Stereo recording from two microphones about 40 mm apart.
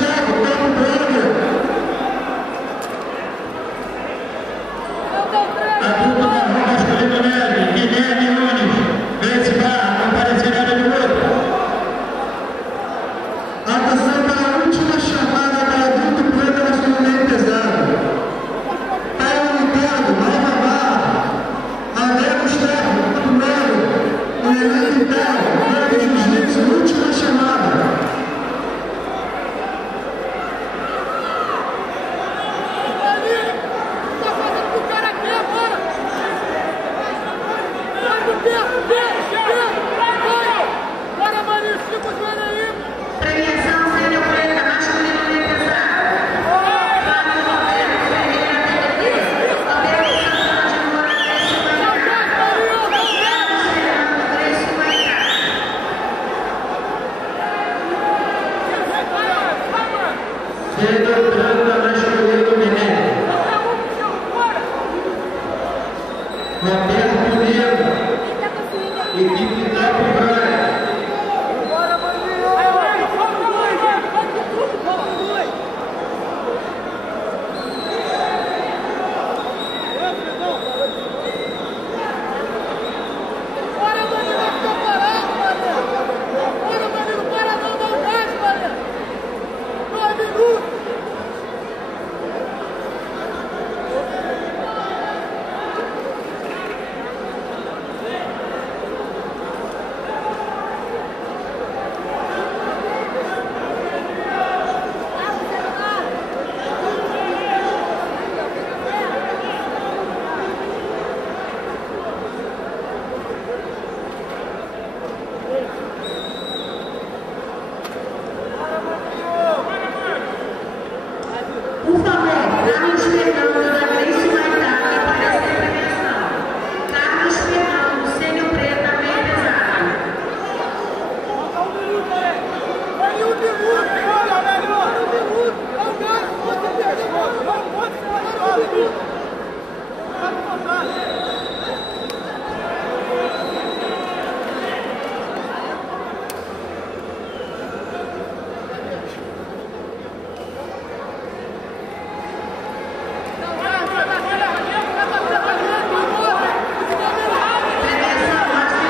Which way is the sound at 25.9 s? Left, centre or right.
Centre.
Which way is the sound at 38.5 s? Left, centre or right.
Left.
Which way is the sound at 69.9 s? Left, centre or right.
Centre.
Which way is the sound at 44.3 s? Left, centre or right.
Centre.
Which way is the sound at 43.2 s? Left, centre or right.
Centre.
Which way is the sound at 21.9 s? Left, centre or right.
Centre.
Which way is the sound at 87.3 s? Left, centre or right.
Left.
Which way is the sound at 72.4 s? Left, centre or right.
Right.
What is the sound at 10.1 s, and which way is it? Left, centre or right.
Chant, centre.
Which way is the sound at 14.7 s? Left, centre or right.
Centre.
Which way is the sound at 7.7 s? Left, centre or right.
Centre.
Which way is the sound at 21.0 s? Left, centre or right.
Centre.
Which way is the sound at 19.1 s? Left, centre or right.
Centre.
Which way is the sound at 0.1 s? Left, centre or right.
Centre.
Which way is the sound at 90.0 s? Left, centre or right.
Left.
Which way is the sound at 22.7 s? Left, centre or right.
Centre.